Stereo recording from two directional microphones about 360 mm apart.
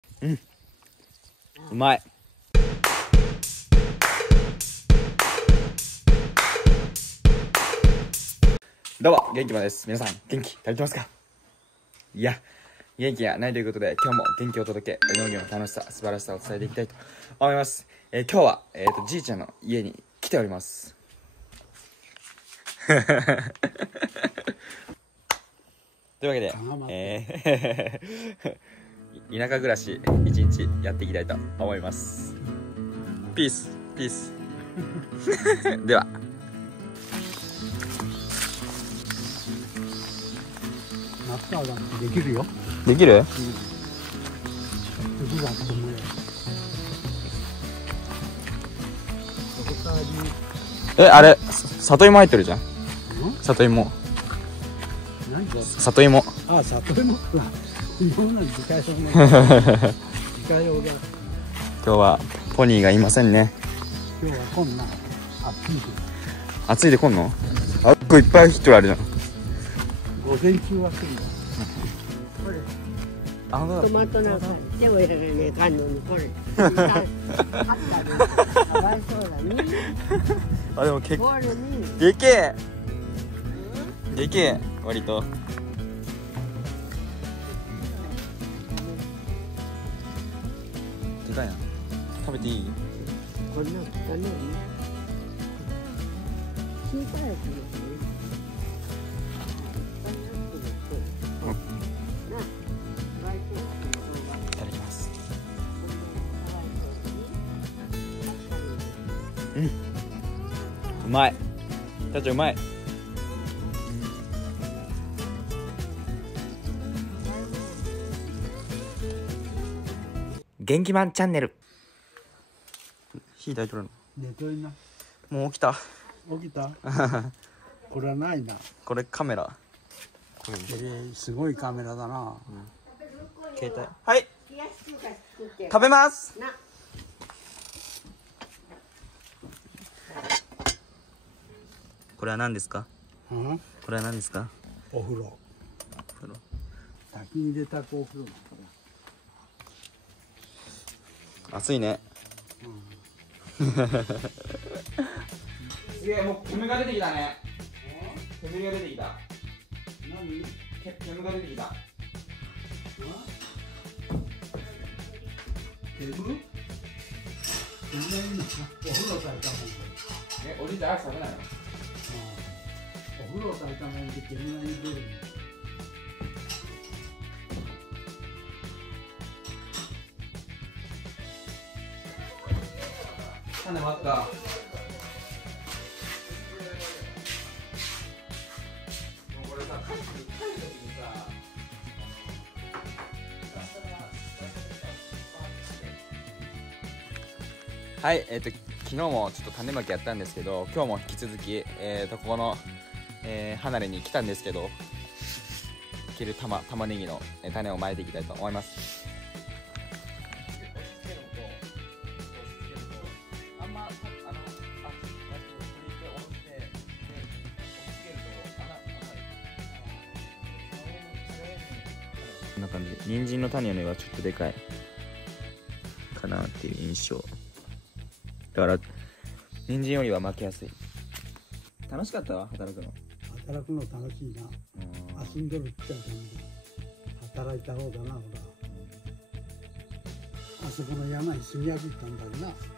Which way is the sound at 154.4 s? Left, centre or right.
Centre.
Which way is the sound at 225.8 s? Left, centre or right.
Centre.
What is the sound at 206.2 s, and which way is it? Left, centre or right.
Speech, centre.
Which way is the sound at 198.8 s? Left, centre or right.
Centre.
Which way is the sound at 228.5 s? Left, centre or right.
Centre.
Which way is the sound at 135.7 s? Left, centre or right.
Centre.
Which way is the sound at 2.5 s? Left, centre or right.
Centre.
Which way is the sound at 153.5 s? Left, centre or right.
Centre.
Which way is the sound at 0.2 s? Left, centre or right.
Centre.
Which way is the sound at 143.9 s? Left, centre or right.
Centre.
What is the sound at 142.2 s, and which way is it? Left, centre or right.
Speech, centre.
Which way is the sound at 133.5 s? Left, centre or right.
Centre.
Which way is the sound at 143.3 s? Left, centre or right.
Right.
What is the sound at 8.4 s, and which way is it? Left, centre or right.
Speech, centre.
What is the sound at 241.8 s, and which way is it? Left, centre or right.
Speech, centre.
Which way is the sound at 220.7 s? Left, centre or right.
Centre.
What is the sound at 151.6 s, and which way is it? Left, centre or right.
Speech, centre.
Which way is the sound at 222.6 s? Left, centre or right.
Centre.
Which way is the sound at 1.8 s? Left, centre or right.
Centre.